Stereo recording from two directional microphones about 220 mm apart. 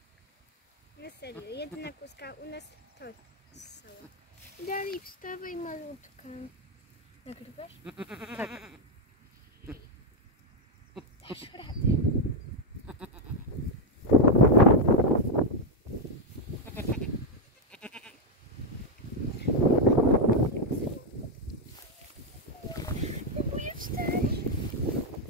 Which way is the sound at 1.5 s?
50° left (ahead or behind).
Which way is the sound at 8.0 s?
5° right (ahead or behind).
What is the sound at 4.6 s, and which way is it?
Speech, 40° left (ahead or behind).